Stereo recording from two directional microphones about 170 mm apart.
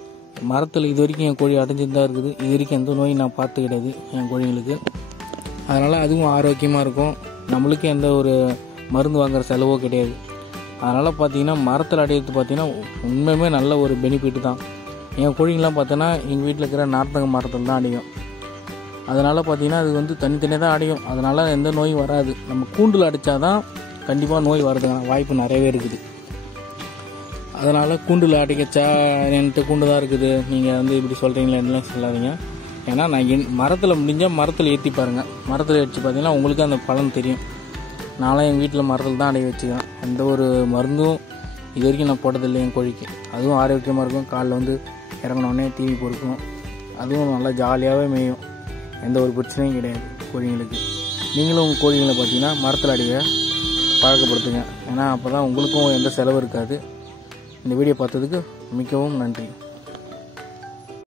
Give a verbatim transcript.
மரத்தில் இது வரைக்கும் என் கோழி அடைஞ்சிட்டு தான் இருக்குது. இது வரைக்கும் எந்த நோயும் நான் பார்த்து கிடையாது என் கோழிங்களுக்கு. அதனால் அதுவும் ஆரோக்கியமாக இருக்கும். நம்மளுக்கு எந்த ஒரு மருந்து வாங்குகிற செலவோ கிடையாது. அதனால் பார்த்திங்கன்னா மரத்தில் அடையிறது பார்த்திங்கன்னா உண்மையுமே நல்ல ஒரு பெனிஃபிட் தான். என் கோழிங்கெலாம் பார்த்தோன்னா எங்கள் வீட்டில் இருக்கிற நார்த்தங்க மரத்தில் தான் அடையும். அதனால் பார்த்திங்கன்னா அது வந்து தனித்தனியாக தான் அடையும். அதனால் எந்த நோயும் வராது. நம்ம கூண்டில் அடித்தா தான் கண்டிப்பாக நோய் வர்றதுக்கான வாய்ப்பு நிறையவே இருக்குது. அதனால் கூண்டில் அடைக்கச்சா என்கிட்ட கூண்டு தான் இருக்குது, நீங்கள் வந்து இப்படி சொல்கிறீங்களா என்னலாம் சொல்லாதீங்க. ஏன்னா நான் என் மரத்தில் முடிஞ்சால் மரத்தில் ஏற்றி பாருங்கள். மரத்தில் ஏற்றி பார்த்தீங்கன்னா உங்களுக்கு அந்த பலன் தெரியும். நானும் எங்கள் வீட்டில் மரத்தில் தான் அடைய வச்சுக்கிறேன். எந்த ஒரு மருந்தும் இது வரைக்கும் நான் போட்டதில்லை என் கோழிக்கு. அதுவும் ஆரோக்கியமாக இருக்கும். காலைல வந்து இறங்கினோடனே டிவி பொறுக்கும். அதுவும் நல்லா ஜாலியாகவே மேயும். எந்த ஒரு பிரச்சனையும் கிடையாது கோழிங்களுக்கு. நீங்களும் உங்கள் கோழிங்களை பார்த்தீங்கன்னா மரத்தில் அடிக்க பழக்கப்படுத்துங்க. ஏன்னா அப்போ தான் உங்களுக்கும் எந்த செலவு இருக்காது. இந்த வீடியோ பார்த்ததுக்கு மிகவும் நன்றி.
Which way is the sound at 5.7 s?
75° left (ahead or behind).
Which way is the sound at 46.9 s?
15° left (ahead or behind).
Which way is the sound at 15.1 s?
30° left (ahead or behind).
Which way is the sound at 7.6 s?
40° left (ahead or behind).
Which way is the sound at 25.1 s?
50° left (ahead or behind).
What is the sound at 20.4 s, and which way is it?
Speech, 20° left (ahead or behind).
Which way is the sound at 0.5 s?
35° left (ahead or behind).